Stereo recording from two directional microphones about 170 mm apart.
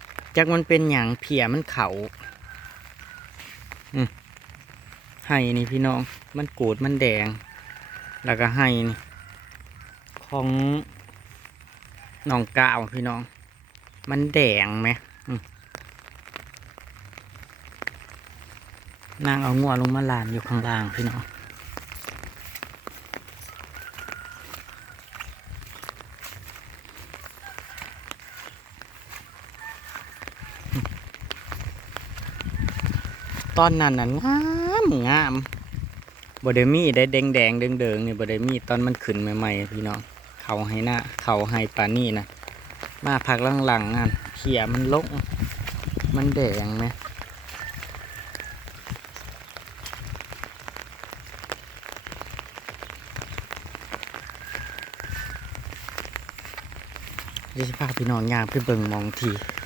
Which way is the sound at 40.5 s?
20° left (ahead or behind).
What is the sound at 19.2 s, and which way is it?
Speech, 5° right (ahead or behind).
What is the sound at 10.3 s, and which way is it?
Speech, 40° left (ahead or behind).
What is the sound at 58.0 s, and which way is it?
Speech, 15° left (ahead or behind).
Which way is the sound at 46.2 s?
20° left (ahead or behind).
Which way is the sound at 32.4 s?
75° left (ahead or behind).